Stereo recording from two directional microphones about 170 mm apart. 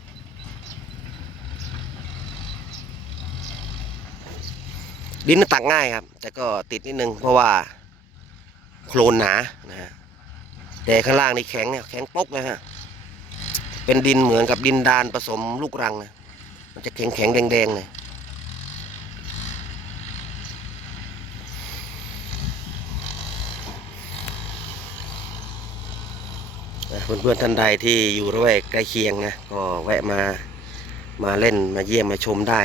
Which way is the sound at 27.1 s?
15° left (ahead or behind).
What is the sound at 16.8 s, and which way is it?
Speech, 5° left (ahead or behind).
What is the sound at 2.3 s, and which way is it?
Vehicle, 35° left (ahead or behind).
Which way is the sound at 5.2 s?
5° left (ahead or behind).